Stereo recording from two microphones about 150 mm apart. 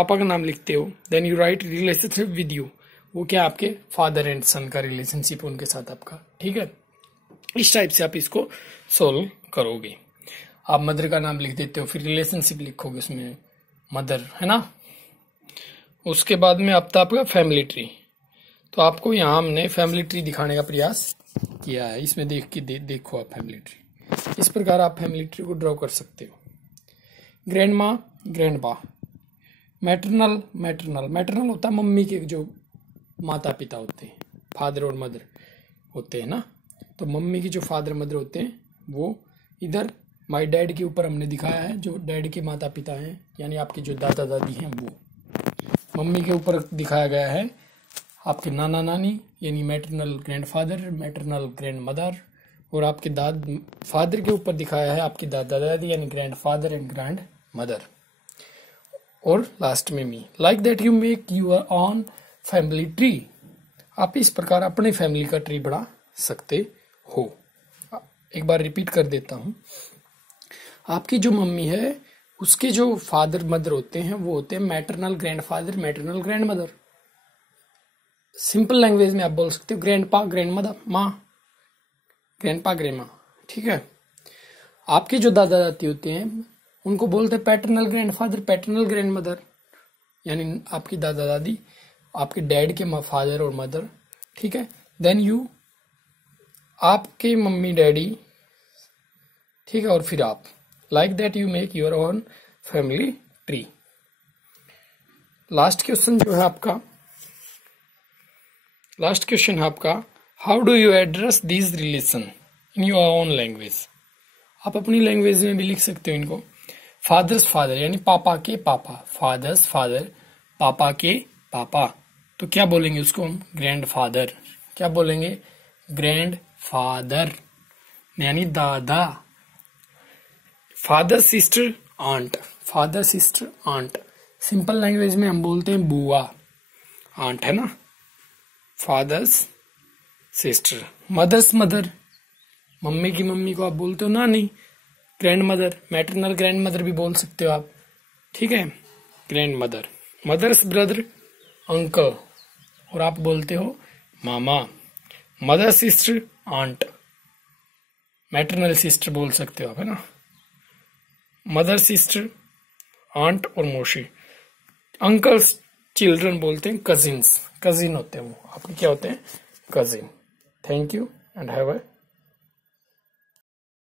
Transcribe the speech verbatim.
पापा का नाम लिखते हो, then you right relationship with you, वो क्या आपके फादर एंड सन का रिलेशनशिप उनके साथ आपका, ठीक है। इस टाइप से आप इसको सोल्व करोगे। आप मदर का नाम लिख देते हो, फिर रिलेशनशिप लिखोगे उसमें मदर, है ना। उसके बाद में अब था आपका फैमिली ट्री। तो आपको यहाँ हमने फैमिली ट्री दिखाने का प्रयास किया है, इसमें देख के दे, देखो आप फैमिली ट्री। इस प्रकार आप फैमिली ट्री को ड्रॉ कर सकते हो। ग्रैंड माँ, ग्रैंड बा, मैटरनल, मैटरनल मैटरनल होता है मम्मी के जो माता पिता होते हैं, फादर और मदर होते हैं ना। तो मम्मी की जो फादर मदर होते हैं वो इधर माई डैड के ऊपर हमने दिखाया है, जो डैड के माता पिता हैं यानी आपके जो दादा दादी हैं वो। मम्मी के ऊपर दिखाया गया है आपके नाना नानी यानी maternal grandfather, maternal grand mother, और आपके दाद फादर के ऊपर दिखाया है आपकी दादा दादी यानी ग्रैंडफादर एंड ग्रैंड मदर, और लास्ट में मी। Like that you make you're on family tree. आप इस प्रकार अपने फैमिली का ट्री बना सकते हो। एक बार रिपीट कर देता हूं। आपकी जो मम्मी है उसके जो फादर मदर होते हैं वो होते हैं maternal grandfather, maternal grand mother. Simple language में आप बोल सकते हो ग्रैंडपा, ग्रैंड मदर, माँ, ग्रैंडपा, ग्रैंड माँ, ठीक है। आपके जो दादा दादी होते हैं उनको बोलते हैं paternal grandfather, paternal grand mother, यानी आपकी दादा दादी आपके डैड के फादर और मदर, ठीक है। देन यू आपके मम्मी डैडी, ठीक है, और फिर आप। Like that you make your own family tree. Last question जो है आपका, लास्ट क्वेश्चन है आपका how do you address this relation in your own language. आप अपनी लैंग्वेज में भी लिख सकते हो इनको। फादर्स फादर यानी पापा के पापा, फादर्स फादर, पापा के पापा, तो क्या बोलेंगे उसको हम, ग्रैंड फादर। क्या बोलेंगे, ग्रैंड फादर यानी दादा। Father sister aunt, father sister aunt, simple language में हम बोलते हैं बुआ, आंट है ना। Fathers sister, mother's mother, mummy की मम्मी को आप बोलते हो नानी, grand mother, maternal grand mother भी बोल सकते हो आप, ठीक है, grand mother. Mother's brother uncle, और आप बोलते हो मामा। Mother sister aunt, maternal sister बोल सकते हो आप, है ना। मदर सिस्टर आंट और मौसी। अंकल्स चिल्ड्रन बोलते हैं कजिन्स, कजिन होते हैं वो आपके, क्या होते हैं, cousin. Thank you and have a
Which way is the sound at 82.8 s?
Centre (ahead or behind).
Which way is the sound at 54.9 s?
35° right (ahead or behind).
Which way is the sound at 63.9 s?
10° left (ahead or behind).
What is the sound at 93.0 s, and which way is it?
Speech, 30° right (ahead or behind).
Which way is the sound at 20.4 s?
25° left (ahead or behind).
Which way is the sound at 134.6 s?
10° right (ahead or behind).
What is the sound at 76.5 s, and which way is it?
A man's voice, 35° right (ahead or behind).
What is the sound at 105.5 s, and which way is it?
Speech, 10° left (ahead or behind).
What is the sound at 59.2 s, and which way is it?
Speech, centre (ahead or behind).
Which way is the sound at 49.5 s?
50° right (ahead or behind).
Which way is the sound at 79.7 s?
30° right (ahead or behind).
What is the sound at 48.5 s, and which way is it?
Speech, 40° right (ahead or behind).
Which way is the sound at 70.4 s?
Centre (ahead or behind).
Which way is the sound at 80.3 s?
10° right (ahead or behind).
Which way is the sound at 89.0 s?
5° left (ahead or behind).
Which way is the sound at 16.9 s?
10° right (ahead or behind).